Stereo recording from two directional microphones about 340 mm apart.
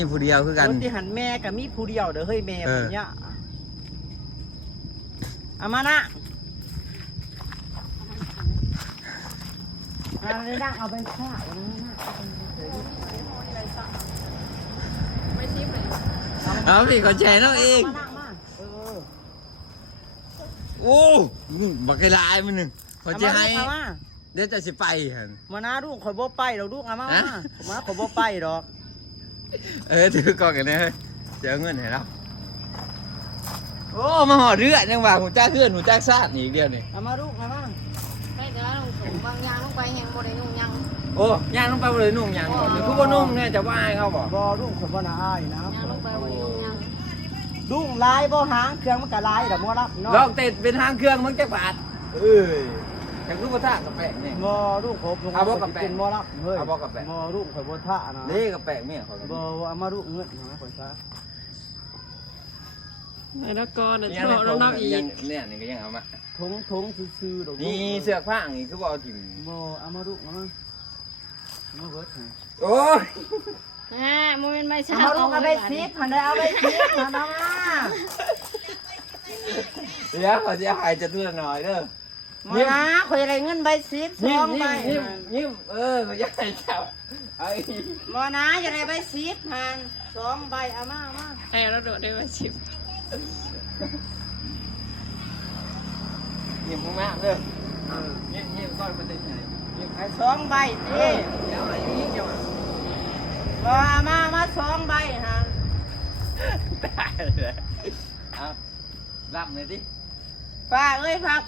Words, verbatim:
มีผู้เดียวคือกันรถที่หันแม่กับมีผู้เดียวเด้อเฮ้ยแม่แบบเนี้ยเอามานะเอาเลยนะเอาไปข้าวนะนะไม่ชิมเลยเอาพี่ก็แชร์น้องเองโอ้บักไก่ลายมันหนึ่งขอเจ๊ให้เดี๋ยวจะสิไปหันมาหน้าลูกขอยบ่ไปเราลูกเอามามาขอยบ่ไปดอกเออถือกล่องกันนะเฮ้ยเจอเงินเห็นแล้วโอ้มาห่อเรือยังว่าหัวจ้าเพื่อนหัวจ้าซาดอีกเดียวนี่เอามาลูกเอามาให้เดี๋ยวลงถุงบางยางลงไปแหงโมได้นุ่งยังโอ้ยางลงไปโมได้นุ่งยังก่อนคือว่านุ่งเนี่ยจะว่าให้เขาบอกบ่ลูกคนว่าน่าอายนะยางลงไปโมได้นุ่งยังดุ้งลายบ่หางเครื่องมันกะลายแต่มัวรับลองติดเป็นหางเครื่องมันจะบาดเอ้ยแต่คือบ่ท่ากับแปะเนี่ยบ่ดุ้งครบเอาบ่กับแปะเป็นมัวรับเฮ้ยเอาบ่กับแปะบ่ดุ้งข่อยบ่ท่านะเล่กับแปะเมียข่อยบ่เอามาดุ้งเงินหาข่อยซะไอ้ละก้อนน่ะโชว์น้องๆอีกเนี่ยนี่ก็ยังเอามาถุงถุงซื่อๆดอกนี่เสือกผ้านี่คือบ่เอาถิ่มบ่เอามาดุ้งเอามามาเบิดโอ้ยฮะโมเมนต์ไม่ใช่เอาเอาไปซิปมันได้เอาไปซิปมาน้องอ่ะเดี๋ยวขอจะหายจะเตือนหน่อยเด้อมานะคุยอะไรเงินใบซิปช่องไปยิ้มยิ้มเออเขาจะให้เจ้าไอ้มานะจะได้ใบซิปมันสองใบเอามาเอามาไอ้เราโดดได้ใบซิปยิ้มมากเลยยิ้มยิ้มก้อนมันจะยิ้มไอ้สองใบนี่เดี๋ยวไอ้ยิ้มจะมามามาสองใบฮะตายเลยเอารับเลยดิป้าเอ้ยป้า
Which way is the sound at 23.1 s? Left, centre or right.
Centre.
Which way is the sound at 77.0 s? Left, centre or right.
Centre.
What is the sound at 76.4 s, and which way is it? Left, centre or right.
Speech, right.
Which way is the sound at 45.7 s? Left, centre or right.
Centre.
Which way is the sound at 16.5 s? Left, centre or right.
Centre.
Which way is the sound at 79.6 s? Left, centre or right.
Centre.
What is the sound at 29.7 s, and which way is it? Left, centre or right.
Speech, centre.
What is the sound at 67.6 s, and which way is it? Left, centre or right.
A woman's voice, centre.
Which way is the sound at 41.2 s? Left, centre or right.
Centre.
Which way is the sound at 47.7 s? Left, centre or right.
Centre.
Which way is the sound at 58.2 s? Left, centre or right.
Centre.